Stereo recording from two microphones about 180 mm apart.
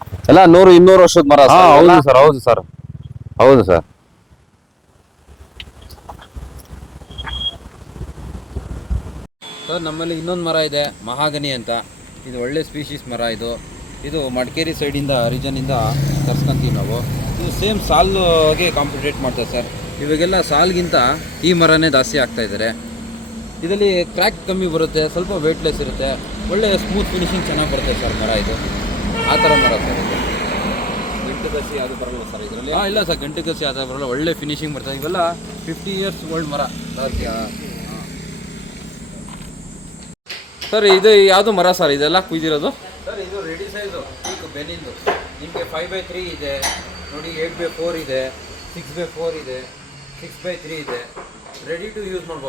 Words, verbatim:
ಎಲ್ಲ ನೂರು ಇನ್ನೂರು ವರ್ಷದ ಮರ. ಹೌದು ಸರ್, ಹೌದು ಸರ್, ಹೌದು ಸರ್. ಸರ್ ನಮ್ಮಲ್ಲಿ ಇನ್ನೊಂದು ಮರ ಇದೆ, ಮಹಾಗನಿ ಅಂತ. ಇದು ಒಳ್ಳೆ ಸ್ಪೀಶೀಸ್ ಮರ. ಇದು ಇದು ಮಡಿಕೇರಿ ಸೈಡಿಂದ ರೀಜನಿಂದ ತರ್ಸ್ಕೊಂತೀವಿ ನಾವು. ಇದು ಸೇಮ್ ಸಾಲ್ಗೆ ಕಾಂಪಿಟೇಟ್ ಮಾಡ್ತಾರೆ ಸರ್. ಇವಾಗೆಲ್ಲ ಸಾಲ್ಗಿಂತ ಈ ಮರನೇ ಜಾಸ್ತಿ ಆಗ್ತಾ ಇದ್ದಾರೆ. ಇದರಲ್ಲಿ ಕ್ರ್ಯಾಕ್ ಕಮ್ಮಿ ಬರುತ್ತೆ, ಸ್ವಲ್ಪ ವೇಟ್ಲೆಸ್ ಇರುತ್ತೆ, ಒಳ್ಳೆ ಸ್ಮೂತ್ ಫಿನಿಶಿಂಗ್ ಚೆನ್ನಾಗಿ ಬರುತ್ತೆ ಸರ್ ಮರ. ಇದು ಆ ಥರ ಮರ ಸರ್. ಇದು ಗಂಟು ಕಸಿ ಅದು ಬರಲ್ಲ ಸರ್ ಇದರಲ್ಲಿ. ಹಾಂ ಇಲ್ಲ ಸರ್, ಗಂಟು ಕಸಿ ಅದು ಬರಲ್ಲ, ಒಳ್ಳೆ ಫಿನಿಶಿಂಗ್ ಬರ್ತದೆ. ಇವೆಲ್ಲ ಫಿಫ್ಟಿ ಇಯರ್ಸ್ ಓಲ್ಡ್ ಮರ ಸರ್. ಇದು ಯಾವುದು ಮರ ಸರ್ ಇದೆಲ್ಲ ಕುಯ್ದಿರೋದು? ಸರ್ ಇದು ರೆಡಿ ಸೈಜು ಈಗ ಬೆನಿಂದು. ನಿಮಗೆ ಫೈವ್ ಬೈ ತ್ರೀ ಇದೆ ನೋಡಿ, ಏಟ್ ಬೈ ಫೋರ್ ಇದೆ, ಸಿಕ್ಸ್ ಬೈ ಫೋರ್ ಇದೆ, ಸಿಕ್ಸ್ ಬೈ ತ್ರೀ ಇದೆ. ರೆಡಿ ಟು ಯೂಸ್ ಮಾಡ್ಬೋದು.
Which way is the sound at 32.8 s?
50° left (ahead or behind).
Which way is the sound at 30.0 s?
70° left (ahead or behind).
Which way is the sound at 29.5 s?
45° left (ahead or behind).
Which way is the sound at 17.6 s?
40° left (ahead or behind).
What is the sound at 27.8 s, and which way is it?
Speech, 40° left (ahead or behind).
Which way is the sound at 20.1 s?
70° left (ahead or behind).